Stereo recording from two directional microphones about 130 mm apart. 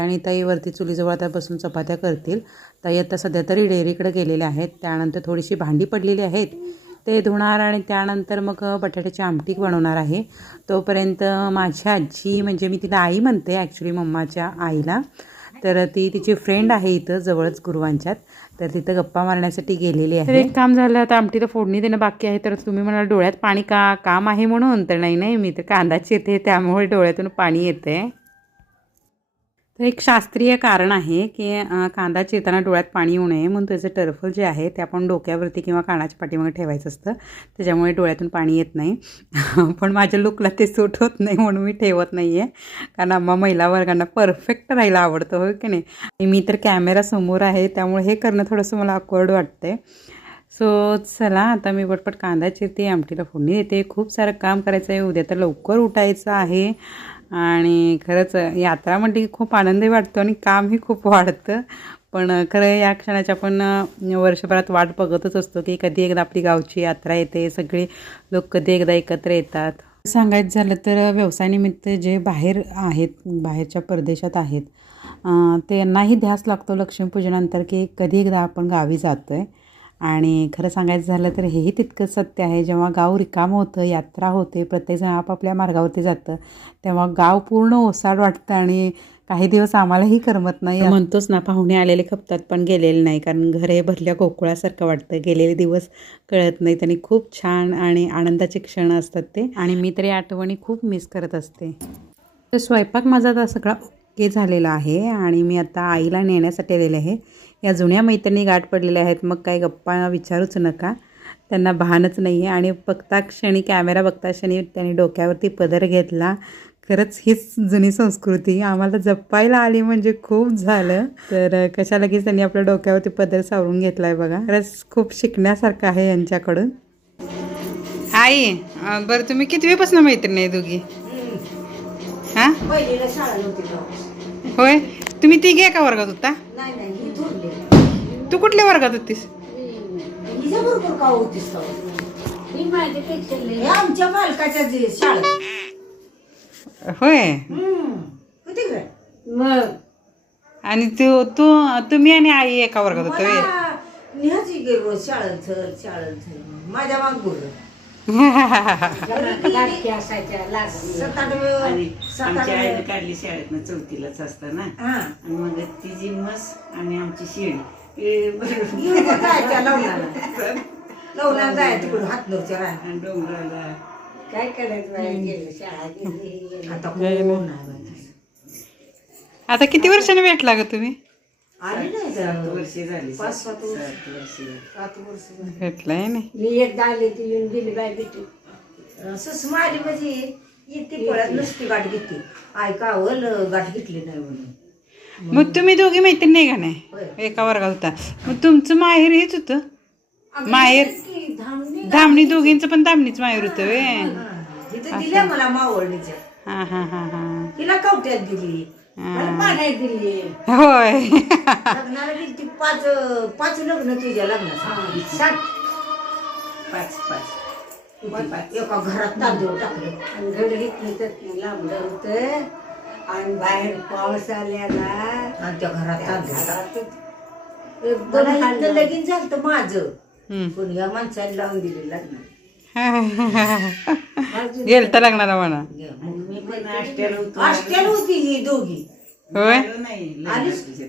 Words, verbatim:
आणि ताई वरती चुलीजवळ आता बसून चपात्या करतील. ताई आता सध्या तरी डेअरीकडे गेलेल्या आहेत. त्यानंतर थोडीशी भांडी पडलेली आहेत ते धुणार आणि त्यानंतर मग बटाट्याची आमटी बनवणार आहे. तोपर्यंत माझी आजी, म्हणजे मी तिला आई म्हणते ॲक्च्युली मम्माच्या आईला, तर ती तिची फ्रेंड आहे इथं जवळच गुरुवांच्यात, तर तिथं गप्पा मारण्यासाठी गेलेली आहे. एक काम झालं, आता आमटीला फोडणी देणं बाकी आहे. तर तुम्ही म्हणाल डोळ्यात पाणी का काम आहे म्हणून, तर नाही नाही मी तर कांदा चिरते त्यामुळे डोळ्यातून पाणी येते. तर एक शास्त्रीय कारण आहे की कांदा चिरताना डोळ्यात पाणी येऊ नये म्हणून त्याचं टरफल जे आहे ते आपण डोक्यावरती किंवा कानाच्या पाठीमागे ठेवायचं असतं, त्याच्यामुळे डोळ्यातून पाणी येत नाही. पण माझ्या लुकला ते सूट होत नाही म्हणून मी ठेवत नाही आहे, कारण आम्हा महिला वर्गांना परफेक्ट राहायला आवडतं, हो की नाही. मी तर कॅमेरासमोर आहे त्यामुळे हे करणं थोडंसं मला ऑकवर्ड वाटतंय. सो चला आता मी पटपट कांदा चिरते, आमटीला फोडणी देते. खूप सारं काम करायचं आहे, उद्या तर लवकर उठायचं आहे आणि खरंच यात्रा म्हटली की खूप आनंदही वाटतो आणि कामही खूप वाढतं. पण खरं या क्षणाची आपण वर्षभरात वाट बघतच असतो की कधी एकदा आपली गावची यात्रा येते, सगळे लोक कधी एकदा एकत्र येतात. सांगायचं झालं तर व्यवसायानिमित्त जे बाहेर आहेत, बाहेरच्या परदेशात आहेत, त्यांनाही ध्यास लागतो लक्ष्मीपूजनानंतर की कधी एकदा आपण गावी जातो आहे. आणि खरं सांगायचं झालं तर हेही तितकंच सत्य आहे. जेव्हा गाव रिकामं होतं, यात्रा होते, प्रत्येकजण आपापल्या मार्गावरती जातं, तेव्हा गाव पूर्ण ओसाड वाटतं आणि काही दिवस आम्हालाही करमत नाही. म्हणतोच ना, पाहुणे आलेले खपतात पण गेलेले नाही, कारण घर हे भरल्या गोकुळासारखं वाटतं. गेलेले दिवस कळत नाहीत आणि खूप छान आणि आनंदाचे क्षण असतात ते, आणि मी तरी आठवणी खूप मिस करत असते. तर स्वयंपाक माझा आता सगळा ओके झालेला आहे आणि मी आता आईला नेण्यासाठी आलेले आहे. या जुन्या मैत्रिणी गाठ पडलेल्या आहेत, मग काही गप्पा विचारूच नका, त्यांना भानच नाही आहे. आणि बघता क्षणी, कॅमेरा बघता क्षणी त्यांनी डोक्यावरती पदर घेतला. खरंच हीच जुनी संस्कृती आम्हाला जपायला आली म्हणजे खूप झालं. तर कशा लगेच त्यांनी आपल्या डोक्यावरती पदर सावरून घेतला आहे बघा. खरंच खूप शिकण्यासारखं आहे यांच्याकडून. आई बरं, तुम्ही कितवीपासून मैत्रिणी आहे दोघी? हां होय, तुम्ही तिघे एका वर्गात होता? तू कुठल्या वर्गात होतीस? आमच्या मालकाच्या शाळेत. होय, आणि तू तू तुम्ही आणि आई एका वर्गात होतो? माझ्या मागून आमच्या आईने काढली शाळेत ना, चौथीलाच असताना, आणि मग तिची मस आणि आमची शेळी डोंगराला काय करायचं. आता किती वर्षाने भेटला ग तुम्ही? सात वर्षे झाली. पाच सात वर्ष सात वर्ष भेटलाय ना. मी एकदा आले ती येऊन गेली बाय भेटू सुषमा आली म्हणजे येते पळत नुसती गाठ घेते. ऐकावल गाठ घेतली नाही म्हणून. मग तुम्ही दोघी मैत्रीण नाही का? नाही, एका वर्गात होता. मग तुमचं माहेर हेच होतं? माहेर धामणी, दोघींचं पण धामणीच माहेर होतं वे. दिल्या मला मावळणीच्या. हा हा हा हा तिला कवट्यात दिली, होय. पाच पाच लग्न तुझ्या लग्नात, सात पाच पाच एका घरात तांदूळ टाकलं, घर घेतलं तर लांबलं होतं आणि बाहेर पाऊस आल्याला आणि त्या घरात तांदूळ लगीन झालं माझं. पण या माणसाने लावून दिले लग्न. गेलता लग्नाला म्हणा. मी पण हॉस्टेल होती ही दोघी. होय,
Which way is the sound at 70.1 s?
55° right (ahead or behind).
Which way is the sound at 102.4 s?
25° right (ahead or behind).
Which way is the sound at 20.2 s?
15° right (ahead or behind).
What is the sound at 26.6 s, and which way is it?
Speech, 5° right (ahead or behind).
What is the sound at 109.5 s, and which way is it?
A woman's voice, 25° right (ahead or behind).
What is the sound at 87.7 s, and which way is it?
A woman's voice, 30° right (ahead or behind).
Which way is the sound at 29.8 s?
15° right (ahead or behind).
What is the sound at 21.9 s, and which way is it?
Speech, 15° right (ahead or behind).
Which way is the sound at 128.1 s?
Centre (ahead or behind).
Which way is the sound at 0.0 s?
25° right (ahead or behind).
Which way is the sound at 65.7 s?
15° right (ahead or behind).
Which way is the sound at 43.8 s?
15° right (ahead or behind).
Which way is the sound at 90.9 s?
55° right (ahead or behind).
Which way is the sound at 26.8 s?
15° right (ahead or behind).